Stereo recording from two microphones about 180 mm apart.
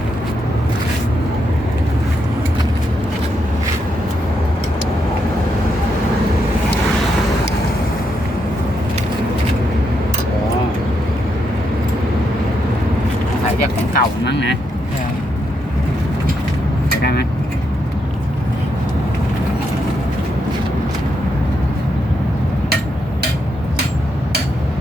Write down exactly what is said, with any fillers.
ใส่จากของเก่ามั้งนะได้ไหม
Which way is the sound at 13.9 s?
70° left (ahead or behind).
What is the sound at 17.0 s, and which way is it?
Speech, 65° left (ahead or behind).